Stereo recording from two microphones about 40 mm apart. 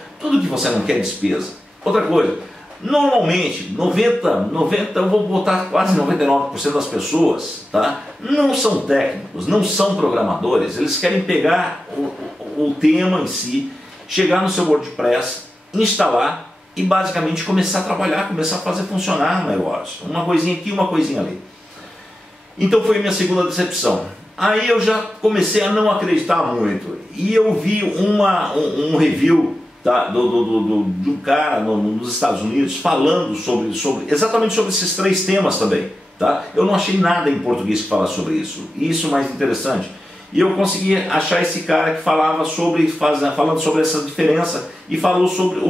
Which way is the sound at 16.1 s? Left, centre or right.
Centre.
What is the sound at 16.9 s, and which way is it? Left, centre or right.
A man's voice, centre.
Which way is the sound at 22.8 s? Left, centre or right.
Centre.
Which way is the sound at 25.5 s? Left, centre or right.
Centre.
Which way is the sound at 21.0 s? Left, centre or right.
Centre.